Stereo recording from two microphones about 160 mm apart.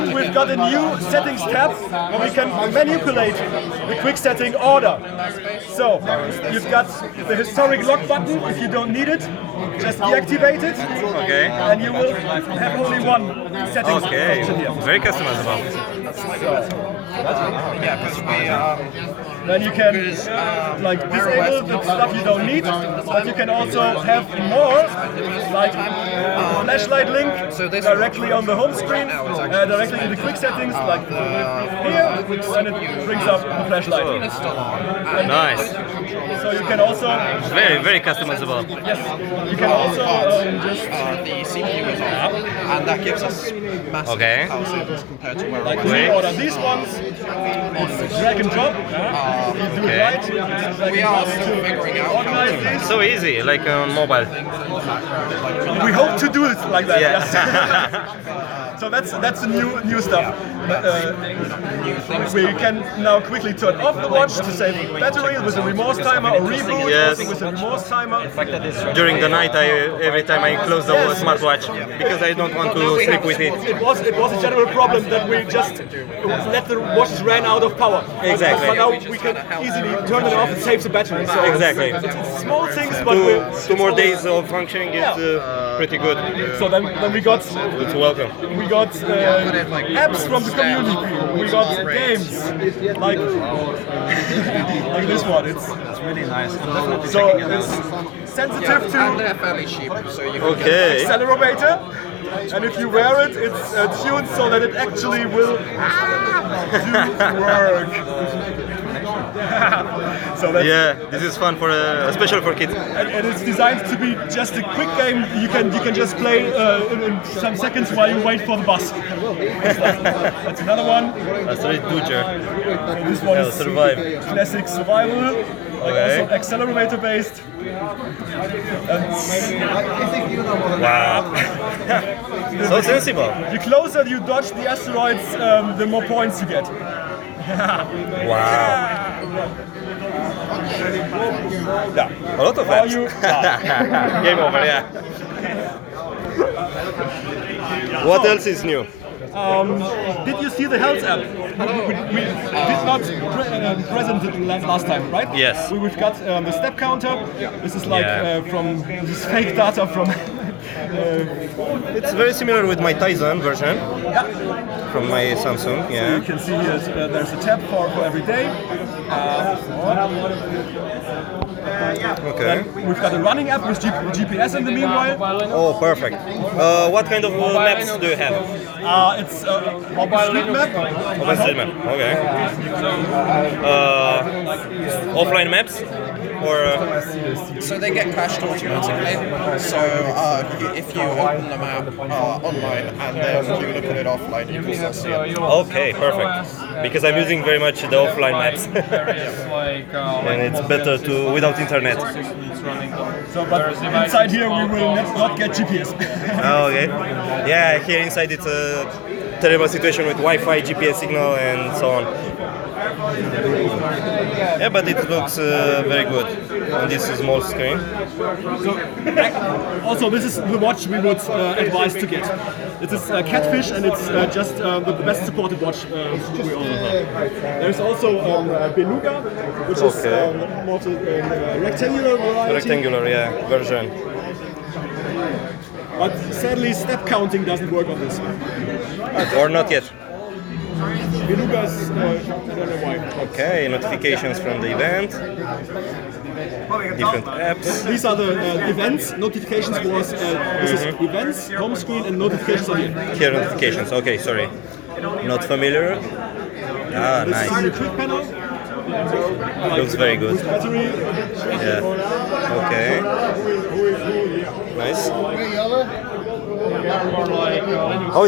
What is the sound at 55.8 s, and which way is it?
A man's voice, 55° right (ahead or behind).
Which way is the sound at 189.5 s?
45° right (ahead or behind).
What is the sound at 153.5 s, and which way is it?
A man's voice, 55° right (ahead or behind).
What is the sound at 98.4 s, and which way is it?
Speech, 70° right (ahead or behind).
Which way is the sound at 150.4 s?
65° right (ahead or behind).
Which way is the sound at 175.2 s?
30° right (ahead or behind).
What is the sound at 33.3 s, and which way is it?
Speech, 60° right (ahead or behind).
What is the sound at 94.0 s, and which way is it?
Speech, 55° right (ahead or behind).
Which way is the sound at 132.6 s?
60° right (ahead or behind).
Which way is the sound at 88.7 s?
50° right (ahead or behind).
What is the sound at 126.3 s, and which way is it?
Speech, 55° right (ahead or behind).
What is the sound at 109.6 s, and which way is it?
Speech, 60° right (ahead or behind).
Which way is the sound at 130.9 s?
55° right (ahead or behind).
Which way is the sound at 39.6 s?
60° right (ahead or behind).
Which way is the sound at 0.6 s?
55° right (ahead or behind).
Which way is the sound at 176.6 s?
5° right (ahead or behind).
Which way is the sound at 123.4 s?
5° right (ahead or behind).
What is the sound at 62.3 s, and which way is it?
A man's voice, 55° right (ahead or behind).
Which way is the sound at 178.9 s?
65° right (ahead or behind).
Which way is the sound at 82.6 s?
55° right (ahead or behind).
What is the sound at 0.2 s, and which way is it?
Chatter, 55° right (ahead or behind).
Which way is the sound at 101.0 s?
65° right (ahead or behind).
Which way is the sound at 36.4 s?
55° right (ahead or behind).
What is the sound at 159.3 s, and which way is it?
A man's voice, 75° right (ahead or behind).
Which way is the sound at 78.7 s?
60° right (ahead or behind).